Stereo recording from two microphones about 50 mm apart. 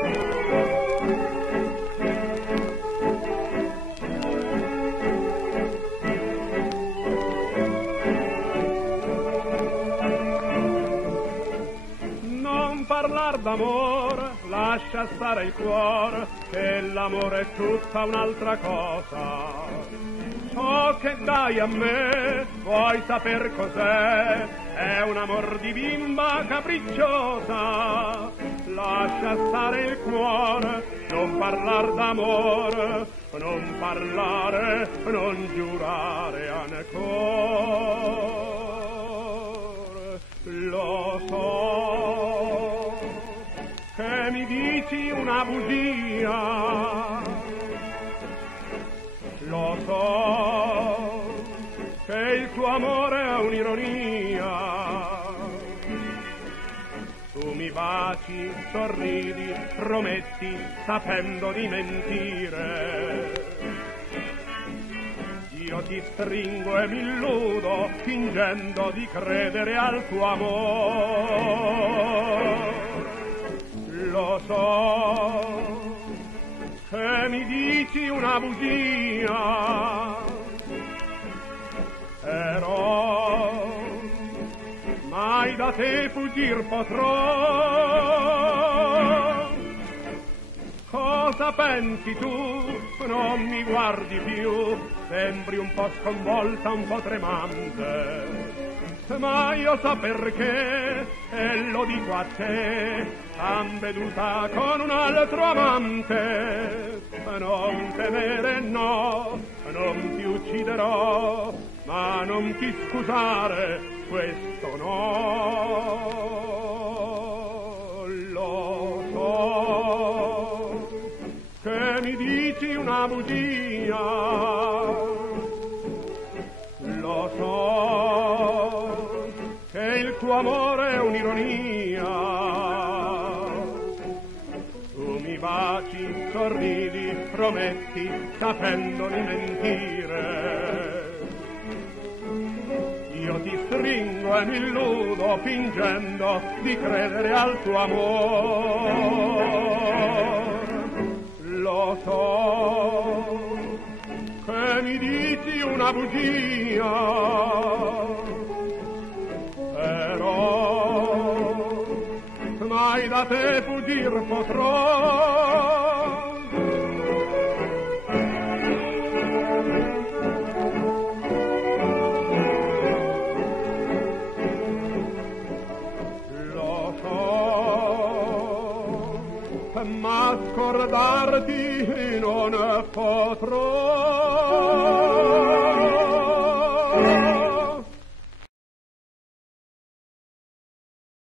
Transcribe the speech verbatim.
Non parlar d'amore, lascia stare il cuore, che l'amore è tutta un'altra cosa. Ciò che dai a me, vuoi saper cos'è? È un amor di bimba capricciosa. Lascia stare il cuore, non parlar d'amore, non parlare, non giurare ancora. Lo so che mi dici una bugia, lo so che il tuo amore è un'ironia. Tu mi baci, sorridi, prometti, sapendo di mentire. Io ti stringo e mi illudo, fingendo di credere al tuo amore. Lo so che mi dici una bugia, però mai da te fuggir potrò. Cosa pensi tu? Non mi guardi più, sembri un po' sconvolta, un po' tremante. Ma io so perché, e lo dico a te, han veduta con un altro amante. Non temere, no, non ti ucciderò, ma non ti scusare, questo no. Lo so che mi dici una bugia, lo so che il tuo amore è un'ironia. Tu mi baci, sorridi, prometti, sapendo di mentire. Io ti stringo e mi illudo, fingendo di credere al tuo amore. Lo so che mi dici una bugia, però mai da te fuggir potrò. Lo so, ma scordarti non potrò.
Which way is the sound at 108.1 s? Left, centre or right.
Left.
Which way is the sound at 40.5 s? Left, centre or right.
Centre.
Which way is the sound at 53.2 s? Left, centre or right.
Centre.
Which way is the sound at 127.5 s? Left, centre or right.
Left.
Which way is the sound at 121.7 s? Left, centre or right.
Left.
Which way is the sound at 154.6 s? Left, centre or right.
Left.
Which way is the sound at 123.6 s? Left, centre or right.
Centre.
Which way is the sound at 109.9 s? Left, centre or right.
Centre.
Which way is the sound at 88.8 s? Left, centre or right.
Left.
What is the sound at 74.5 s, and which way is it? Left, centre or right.
Opera, left.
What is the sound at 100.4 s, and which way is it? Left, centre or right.
Opera, left.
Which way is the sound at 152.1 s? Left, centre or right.
Left.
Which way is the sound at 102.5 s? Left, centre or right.
Left.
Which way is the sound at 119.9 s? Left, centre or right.
Centre.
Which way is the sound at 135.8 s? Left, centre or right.
Centre.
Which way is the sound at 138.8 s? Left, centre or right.
Centre.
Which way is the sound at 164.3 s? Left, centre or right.
Left.